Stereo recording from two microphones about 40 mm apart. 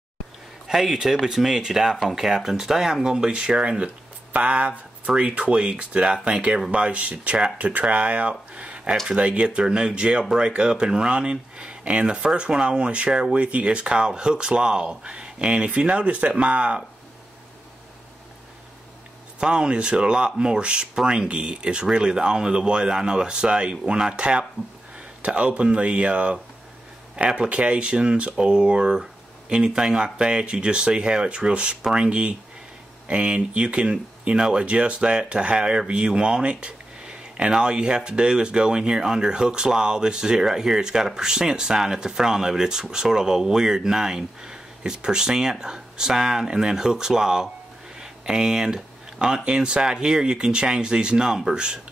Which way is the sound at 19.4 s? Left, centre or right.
Right.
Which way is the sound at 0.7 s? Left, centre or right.
Centre.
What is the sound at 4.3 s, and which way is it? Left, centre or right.
Speech, right.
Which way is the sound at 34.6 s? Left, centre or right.
Right.